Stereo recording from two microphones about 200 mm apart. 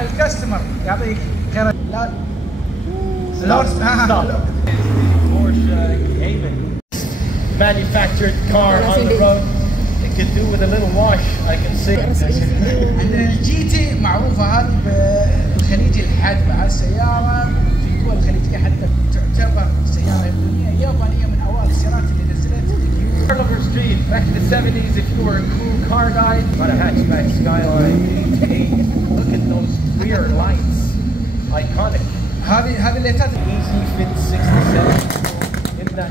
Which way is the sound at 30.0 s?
50° left (ahead or behind).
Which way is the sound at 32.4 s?
45° left (ahead or behind).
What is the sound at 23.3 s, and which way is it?
Vehicle, 50° left (ahead or behind).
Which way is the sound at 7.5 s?
40° left (ahead or behind).